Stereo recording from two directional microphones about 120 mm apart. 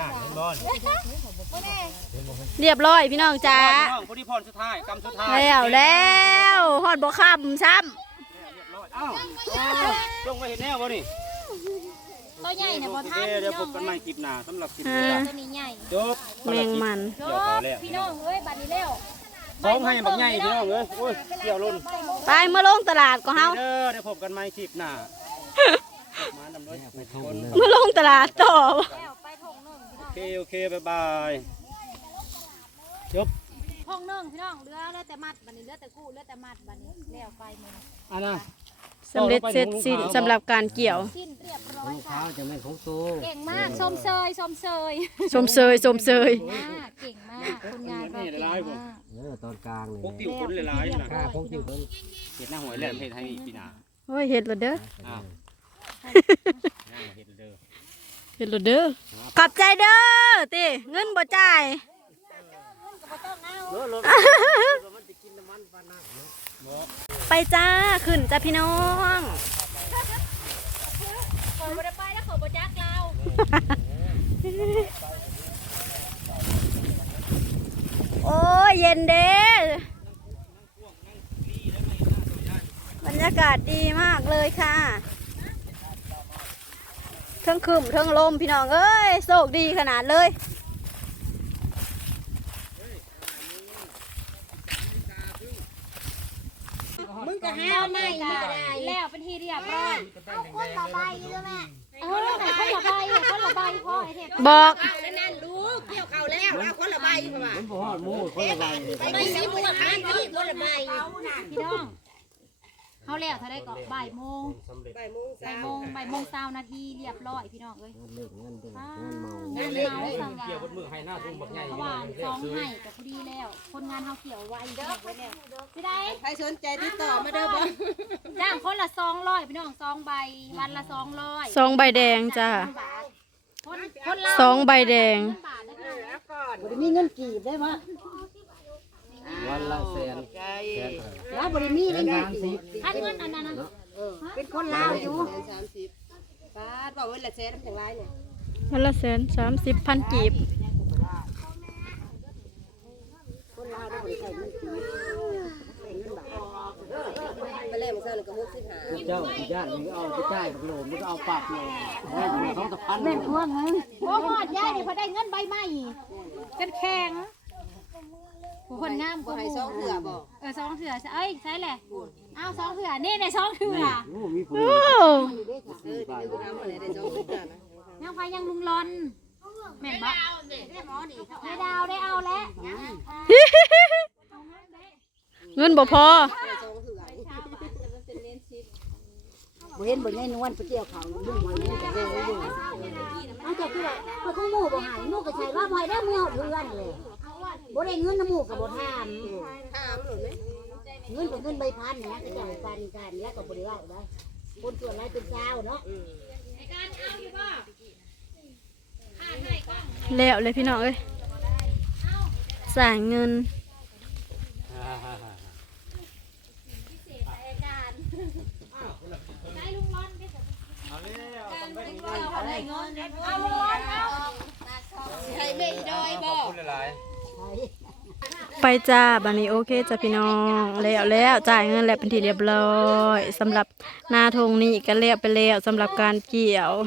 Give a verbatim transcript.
เรียบร้อยพี่น้องจ้าพอดีพรสุดท้ายกำสุดท้ายแล้วแล้วฮอดบ่ค่ำซ้ำเรียบร้อยอ้าวลงมาเห็นแนวบ่นี่ตัวใหญ่เนี่ยบ่ทันเดี๋ยวพบกันใหม่คลิปหน้าสำหรับคลิปนี้ตัวนี้ใหญ่จบแมงมันจบพี่น้องเอ้ยบัดนี้แล้วสองให้บักใหญ่พี่น้องเอ้ยโอ้ยเกี่ยวล้นไปเมื่อลงตลาดก็เฮาเด้อเดี๋ยวพบกันใหม่คลิปหน้าเมื่อลงตลาดต่อโอเคโอเคบายบายจบห้องนึ่งพี่น้องเรือเรือแต่มัดบัดนี้เรือแต่กู้เรือแต่มัดบัดนี้แล้วไปมืออันน่ะสำเร็จเสร็จสิ้นสำหรับการเกี่ยวสิ้นเรียบร้อยค่ะจะเป็นของโตเก่งมากชมเชยชมเชยชมเชยชมเชยเก่งมากคนงานเราเก่งมากตอนกลางเลยพวกติ๋วคนเลยร้ายนะพวกติ๋วคนเห็ดหน้าหอยแหลมเห็ดให้ปีหน้าโอ้ยเห็ดหลุดเด้อเห็ดหลุดเด้อเห็ดหลุดเด้อขอบใจเด้อตีเงินบ่จ่ายไปจ้าขึ้นจ้าพี่น้องขอบ่ได้ไปแล้วขอบ่จักเราโอ้ยเย็นเด้บรรยากาศดีมากเลยค่ะเทิงคืมเทิงลมพี่น้องเอ้ยโชคดีขนาดเลยมึงก็ห้าวไม่ได้แล้วเป็นทีเรียบร้อยเอาคนละใบด้วยแม่เออไหนคนละใบคนละใบพ่อไอ้เทพบอกแล้วนั่นลูกเกี่ยวเข่าแล้วเอาคนละใบเข้ามาผมบอกมูคนละใบใบสีม่วงอันนี้คนละใบพี่น้องเขาแล้วถ้าได้ก็บ่ายโมงบ่ายโมงบ่ายโมงบ่ายโมงเช้านาทีเรียบร้อยพี่น้องเอ้ยเลิกเงินเดือนเงินเมาเงินเมาเกี่ยวบนมือให้หน้าทุ่งบักใหญ่วางซองให้กับพอดีแล้วคนงานเขาเกี่ยวไว้เด้อไว้แล้วสิได้ใครสนใจติดต่อมาเด้อบ่จ้างคนละสองร้อยพี่น้องสองใบวันละสองร้อยสองใบแดงจ้าสองใบแดงบริมีเงินกีบได้ปะวันละแสนแล้วบริมีได้ไงถ้าเงินอันนั้นเป็นคนลาวอยู่สามสิบป้าบอกว่าละแสนทำอย่างไรเนี่ยวันละแสนสามสิบพันกีบคนลาวได้บริใส่เงินกีบเงินบาทไปเล่นมาเซอร์หนึ่งกระมุกสิบห้าเจ้าญาติมึงเอาไปจ่ายบักโลมึงก็เอาปากโลเขาตะพันแม่ทั่วเงินโอ้โหญาติเขาได้เงินใบไม้กันแข็งคนงามก็ให้สองเถื่อบอกเออสองเถื่อเอ้ยใช่แหละเอาสองเถื่อนี่ในสองเถื่อโอ้มีผู้เออยังไฟยังลุงร้อนแม่บ้าไม่ดาวได้เอาแล้วเงินบ่พอบ่เห็นบ่ใหญ่นวลไปเกี่ยวเขาลุงไว้นี่ก็ได้อยู่เอาจากที่ว่าพอเขาหมู่บ่หายหมู่ก็ใช่ว่าบ่ได้เมื่อเพื่อนเลยบ่ได้เงินน้ำหมูกับบ่ทามทามหรือไหมเงินกับเงินใบพันนะก็จ่ายปันกันแล้วก็บ่ได้ว่าได้คนส่วนไรเป็นเช้าเนาะแล้วเลยพี่น้องเอ้ยจ่ายเงินเอาลุงร้อนเอาใช้ไม่ได้บ่ไปจ้าบันนี้โอเคจ้าพี่น้องแล้วแล้วจ่ายเงินแล้วเป็นที่เรียบร้อยสำหรับนาทงนี้ก็แล้วไปแล้วสำหรับการเกี่ยว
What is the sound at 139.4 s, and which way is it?
Speech, 10° left (ahead or behind).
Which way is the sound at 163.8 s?
15° left (ahead or behind).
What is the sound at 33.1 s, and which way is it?
Speech, 90° left.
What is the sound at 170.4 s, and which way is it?
Speech, 5° left (ahead or behind).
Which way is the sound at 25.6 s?
5° left (ahead or behind).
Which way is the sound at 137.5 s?
40° left (ahead or behind).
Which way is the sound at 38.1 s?
50° right (ahead or behind).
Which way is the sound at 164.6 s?
5° left (ahead or behind).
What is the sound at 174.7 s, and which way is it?
Speech, 30° left (ahead or behind).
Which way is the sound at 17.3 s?
Centre (ahead or behind).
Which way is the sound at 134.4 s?
35° left (ahead or behind).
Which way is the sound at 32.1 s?
45° left (ahead or behind).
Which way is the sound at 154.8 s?
10° right (ahead or behind).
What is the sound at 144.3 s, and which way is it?
Speech, 15° left (ahead or behind).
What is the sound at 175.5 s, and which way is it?
Speech, 20° left (ahead or behind).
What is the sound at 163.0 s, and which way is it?
Speech, 10° right (ahead or behind).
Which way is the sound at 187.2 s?
25° left (ahead or behind).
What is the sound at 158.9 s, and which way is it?
Speech, 55° right (ahead or behind).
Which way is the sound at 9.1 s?
30° left (ahead or behind).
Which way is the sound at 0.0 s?
55° left (ahead or behind).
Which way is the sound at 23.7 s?
5° right (ahead or behind).